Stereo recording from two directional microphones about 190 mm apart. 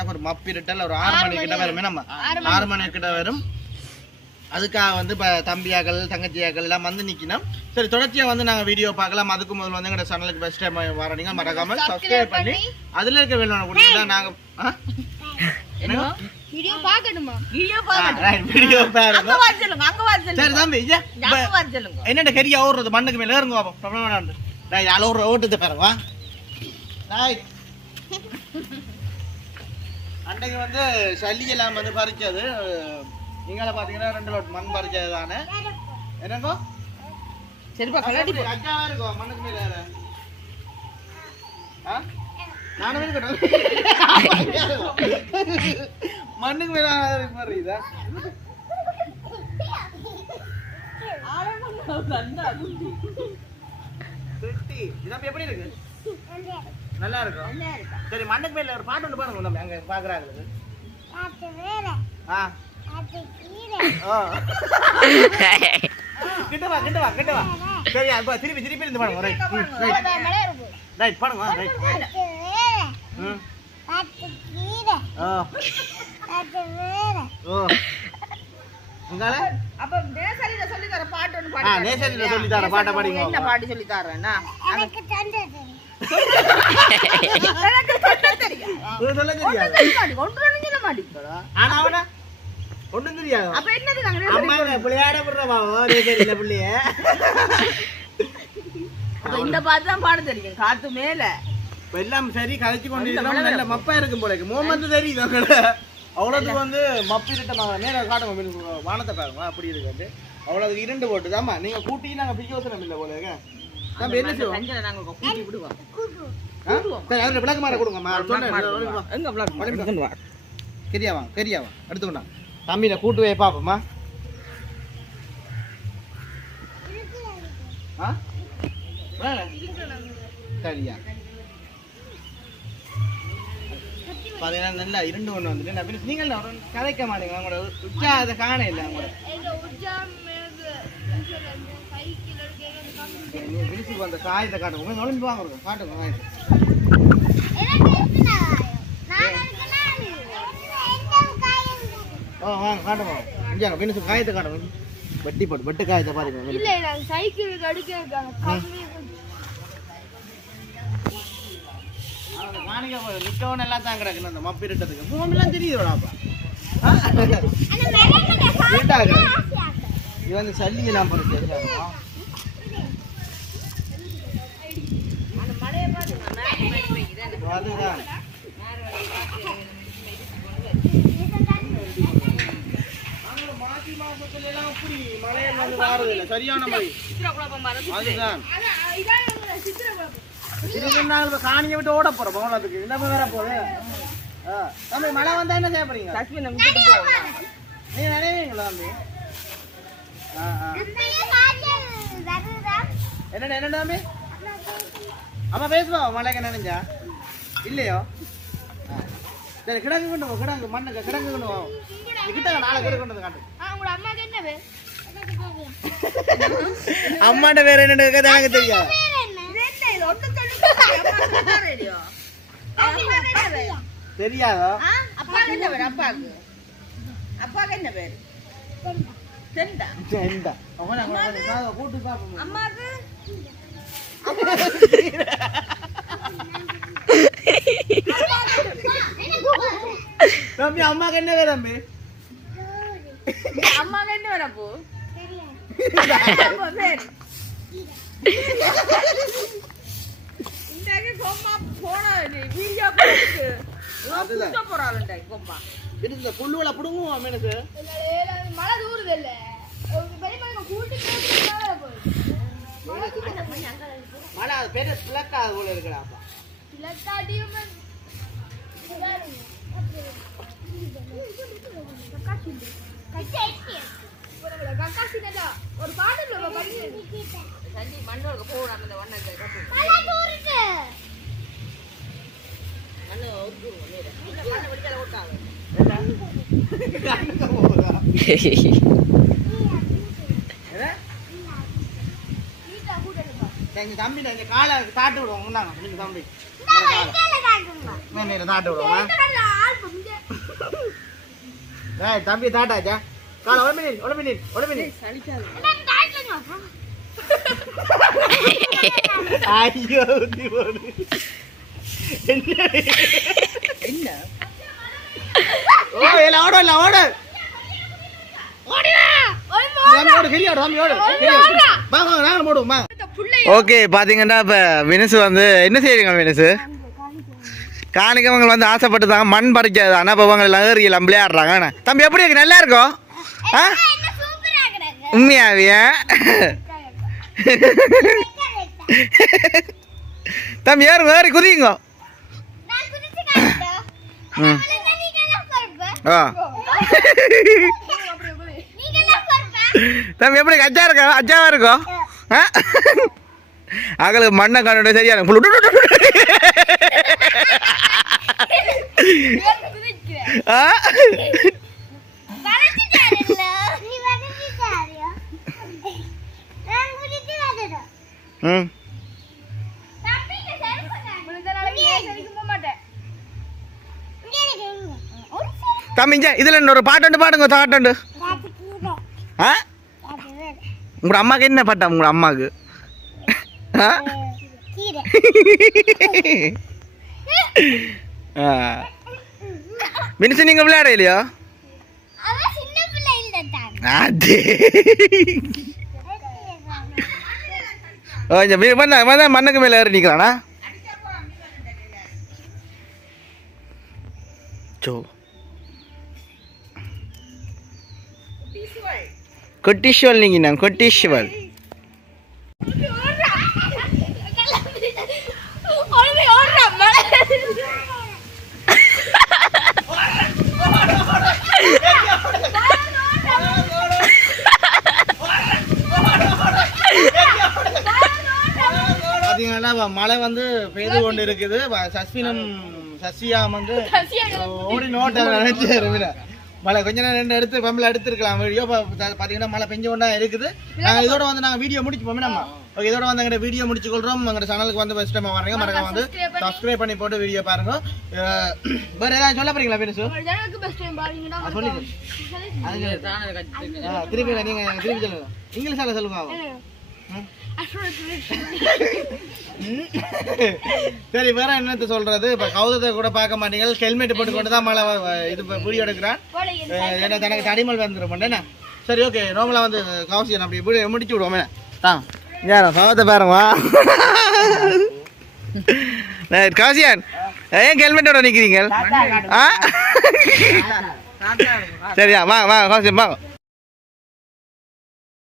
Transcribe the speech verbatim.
ஒரு மப்பிரட்டல் ஒரு ஆறு மணி கிட்ட வரும் நம்ம ஆறு மணி கிட்ட வரும். அதுக்காக வந்து இப்போ தம்பியாக்கள் தங்கச்சியாக்கள் எல்லாம் வந்து நிற்கணும். சரி, தொடர்ச்சியாக வந்து நாங்கள் வீடியோ பார்க்கலாம். அதுக்கு முதல்ல வந்து எங்களோட சேனலுக்கு பெஸ்ட் டைம் வரீங்க, மறக்காமல் சப்ஸ்கிரைப் பண்ணி அதில் இருக்க வேணும் கொடுத்தா நாங்கள் வீடியோ பார்க்கணுமா வீடியோ பார்க்கணும் வீடியோ பாருங்க அங்க சொல்லுங்க அங்க வா சொல்லுங்க. சரி தம்பி ஐயா அங்க வா சொல்லுங்க. என்னடா கரியா ஓடுறது மண்ணுக்கு மேல ஏறுங்க பாப்போம். ப்ராப்ளம் வேண்டாம். டேய் யால ஓடுற ஓட்டுது பாருங்க வா. டேய் அன்னைக்கு வந்து சல்லி எல்லாம் வந்து பறிச்சது. நீங்கள பாத்தீங்கன்னா ரெண்டு லோட் மண் பறிச்சது தானே. என்னங்கோ சரி பா கலடி போ அக்கா இருக்கோ மண்ணுக்கு மேல ஏற. ஆ நானும் இருக்கணும் மண்ணுக்கு மேல இருக்கு மாதிரி இதா ஆளணும் வந்தா குட்டி குட்டி இதப்ப எப்படி இருக்கு நல்லா இருக்கு நல்லா இருக்கு. சரி மண்ணுக்கு மேல ஒரு பாட்டு ஒன்னு பாடுங்க நம்ம அங்க பாக்குறாங்க. பாட்டு வேற ஆ பாட்டு கீரை ஆ கிட்ட வா கிட்ட வா கிட்ட வா. சரி அப்ப திருப்பி திருப்பி இருந்து பாடுங்க. ரைட் ரைட் பாடுங்க ரைட். ம் பாட்டு கீரை ஆ பாட்டு வேற ஓ உங்கள அப்ப நேசலில சொல்லி தர பாட்டு ஒன்னு பாடுங்க. ஆ நேசலில சொல்லி தர பாட்ட பாடுங்க. என்ன பாட்டு சொல்லி தரேன்னா எனக்கு தண்டை தெரியும். எனக்கு தண்டை தெரியும். இது சொல்ல தெரியாது. ஒன்று ஒண்ணு சொல்ல மாட்டீங்களா? ஆனா அவனா ஒண்ணும் தெரியாது. அப்ப என்னது நாங்க அம்மா புள்ளையாட புறற பாவோ நேசலில புள்ளைய. அப்ப இந்த பாட்டு தான் பாட தெரியும். காத்து மேல எல்லாம் சரி கழிச்சு கொண்டு இருக்கோம். நல்ல மப்பா இருக்கும் போல இருக்கு. மோமந்து தெரியுது உங்கள அவ்வளவுக்கு வந்து மப்பிட்ட மேல காட்டுங்க வானத்தை பாருங்க அப்படி இருக்கு. அவ்வளவு இரண்டு போட்டு தாமா நீங்க கூட்டி நாங்க பிரியோசனம் இல்ல போல இருக்கு. நம்ம என்ன செய்வோம் கஞ்சல நாங்க கூட்டி விடுவோம். கூட்டுவோம். சரி அதுல விளக்க மாற கொடுங்க. மா சொன்னேன் எங்க விளக்க கொண்டு வா. கரியா வா கரியா வா எடுத்து கொண்டா. தம்பில கூட்டுவே பாப்போமா. ஆ வேற சரியா பாத்தீங்கன்னா நல்லா இரண்டு ஒண்ணு வந்துட்டு நீங்கள் கதைக்க மாட்டீங்க. உங்களோட உற்சாகத்தை காண இல்லை. உங்களோட விரிசுக்கு அந்த காயத்தை காட்டுங்க. நுழைஞ்சு வாங்க காட்டுங்க காயத்தை. ஓ வாங்க காட்டுங்க. இங்க விரிசு காயத்தை காட்டுங்க. வெட்டி போட்டு வெட்டு காயத்தை பாருங்க. இல்ல இல்ல சைக்கிளுக்கு அடிக்க இருக்காங்க. மாணிக்க நிக்கவன் எல்லாம் தான் கிடக்கு அந்த மப்பிரட்டதுக்கு. பூமெல்லாம் தெரியுதுடாப்பா. இது வந்து சல்லி எல்லாம் பறிச்சு எதுக்காக அதுதான் மாசி மாசத்துல எல்லாம் அப்படி மழையில் வந்து வாரது இல்லை. சரியான மழை அதுதான். காணியை விட்டு ஓட போறோம் போனதுக்கு இந்த வேற போகுது. தம்பி மழை வந்தா என்ன செய்ய போறீங்க? நீங்க நினைவீங்களா தம்பி? என்ன என்ன தம்பி அம்மா பேசுவா மழைக்கு நினைஞ்சா இல்லையோ? சரி கிடங்கு கொண்டு போ. கிடங்கு மண்ணுக்கு கிடங்கு கொண்டு போ. கிட்ட நாளை கிட்ட கொண்டு வந்து காட்டு. அம்மாட்ட வேற என்ன எனக்கு தெரியாது. தெரியாதோ? அப்பாக்கு என்ன பேர்? அப்பாக்கு அப்பாக்கு என்ன பேர்? தெண்டா தெண்டா. அவன அவன கூட்டி பாப்போம். அம்மாக்கு தம்பி அம்மாக்கு என்ன பேர் தம்பி? அம்மாக்கு என்ன பேர் அப்போ? புல்லுவல புடுங்குவோம் மேனசு மழை தூருது இல்ல மழை பேர பிளக்கா போல இருக்குடா அப்பா பிளக்காடியும் ஒரு பாட்டு மண்ணோருக்கு போகணும் அந்த தம்பி காலை தாட்டு விடுவோம் தம்பி தாட்டு விடுவோம் தம்பி தாட்டாச்சா காலை உடம்பு நீர் உடம்பு நீர் உடம்பு நீர் ஐயோ என்ன ஓ ஏல ஓடு இல்ல ஓடு ஓகே பாத்தீங்கன்னா இப்ப வினசு வந்து என்ன செய்றீங்க வினசு காணிக்கவங்க வந்து ஆசைப்பட்டுதாங்க மண் பறிக்காது ஆனா இப்ப அவங்க எல்லாம் ஏறி எல்லாம் விளையாடுறாங்க தம்பி எப்படி இருக்கு நல்லா இருக்கும் உண்மையாவிய தம்பி ஏறுங்க ஏறி குதிங்க தம்பி எப்படி அச்சா இருக்கா அச்சாவா இருக்கும் அங்களுக்கு மண்ணை கண்டு சரியா ம் தம்பிங்க இதுல இன்னொரு பாட்டு பாடுங்க பாட்டு ஆ உங்களோட அம்மாவுக்கு என்ன பாட்டா உங்களோட அம்மாவுக்கு மினிசு நீங்க விளையாட இல்லையா மண்ணுக்கு மேல ஏறி நிக்கிறானா கொட்டிஷ்வல் நீங்க நான் கொட்டிஷ்வல் மழை வந்து பெய்து கொண்டு இருக்குது சஸ்பினம் சசியாம் வந்து ஓடி நோட்ட நினைச்சு மழை கொஞ்ச நேரம் ரெண்டு எடுத்து பம்பில் எடுத்துருக்கலாம் வீடியோ பார்த்தீங்கன்னா மழை பெஞ்சு கொண்டா இருக்குது நாங்கள் இதோட வந்து நாங்கள் வீடியோ முடிச்சுப்போமே நம்ம ஓகே இதோட வந்து எங்கள்கிட்ட வீடியோ முடிச்சு கொள்கிறோம் எங்கள் சேனலுக்கு வந்து ஃபஸ்ட் டைம் வரீங்க மறக்காம வந்து சப்ஸ்கிரைப் பண்ணி போட்டு வீடியோ பாருங்க வேறு ஏதாவது சொல்ல போறீங்களா பேசு திருப்பி நீங்கள் திருப்பி சொல்லுங்க இங்கிலீஷால சொல்லுங்க சரி வேற என்னத்த சொல்றது இப்ப கௌதத்தை கூட பார்க்க மாட்டீங்க ஹெல்மெட் போட்டு கொண்டு தான் மழை இது வீடியோ எடுக்கிறான் ஏன்னா தனக்கு தடிமல் வந்துடும் சரி ஓகே ரோமலா வந்து கௌசியம் அப்படி முடிச்சு விடுவோமே தான் யாரும் கௌதத்தை பாருங்கவா கௌசியன் ஏன் ஹெல்மெட்டோட நிக்கிறீங்க சரியா வாங்க வாங்க கௌசியம் வாங்க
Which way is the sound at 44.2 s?
10° right (ahead or behind).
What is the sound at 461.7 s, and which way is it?
Speech, 20° left (ahead or behind).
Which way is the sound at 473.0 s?
15° right (ahead or behind).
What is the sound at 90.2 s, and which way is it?
A woman's voice, 5° right (ahead or behind).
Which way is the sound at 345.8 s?
10° left (ahead or behind).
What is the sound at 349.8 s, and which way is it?
A man's voice, 10° left (ahead or behind).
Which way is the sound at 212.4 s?
20° right (ahead or behind).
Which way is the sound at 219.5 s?
50° left (ahead or behind).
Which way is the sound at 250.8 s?
40° right (ahead or behind).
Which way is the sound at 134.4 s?
35° left (ahead or behind).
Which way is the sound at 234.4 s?
Centre (ahead or behind).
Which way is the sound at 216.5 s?
50° left (ahead or behind).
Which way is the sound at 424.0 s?
15° left (ahead or behind).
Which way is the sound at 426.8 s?
5° left (ahead or behind).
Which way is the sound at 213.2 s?
Centre (ahead or behind).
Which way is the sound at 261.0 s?
30° right (ahead or behind).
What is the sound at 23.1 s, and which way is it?
Speech, centre (ahead or behind).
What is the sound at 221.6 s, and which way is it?
Speech, 60° left (ahead or behind).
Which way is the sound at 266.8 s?
15° right (ahead or behind).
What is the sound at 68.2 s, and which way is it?
Speech, 25° left (ahead or behind).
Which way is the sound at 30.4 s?
25° left (ahead or behind).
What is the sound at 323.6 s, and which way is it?
A man's voice, 15° left (ahead or behind).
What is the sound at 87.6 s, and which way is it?
Speech, 10° right (ahead or behind).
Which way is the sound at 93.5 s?
5° right (ahead or behind).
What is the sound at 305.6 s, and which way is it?
Children playing, centre (ahead or behind).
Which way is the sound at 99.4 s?
5° right (ahead or behind).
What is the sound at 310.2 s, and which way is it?
Speech, centre (ahead or behind).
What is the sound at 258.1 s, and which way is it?
Speech, 20° right (ahead or behind).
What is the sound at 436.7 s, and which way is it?
A man's voice, 20° left (ahead or behind).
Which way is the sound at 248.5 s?
15° right (ahead or behind).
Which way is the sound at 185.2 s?
35° right (ahead or behind).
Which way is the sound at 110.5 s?
35° right (ahead or behind).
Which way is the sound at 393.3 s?
15° left (ahead or behind).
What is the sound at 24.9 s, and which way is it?
Speech, 35° left (ahead or behind).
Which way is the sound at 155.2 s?
35° left (ahead or behind).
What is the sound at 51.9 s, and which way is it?
Speech, 25° left (ahead or behind).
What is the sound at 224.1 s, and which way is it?
Speech, 15° left (ahead or behind).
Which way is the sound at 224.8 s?
60° left (ahead or behind).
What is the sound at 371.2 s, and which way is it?
Children playing, 15° left (ahead or behind).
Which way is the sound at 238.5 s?
50° right (ahead or behind).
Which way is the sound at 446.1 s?
Centre (ahead or behind).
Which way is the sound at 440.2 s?
5° left (ahead or behind).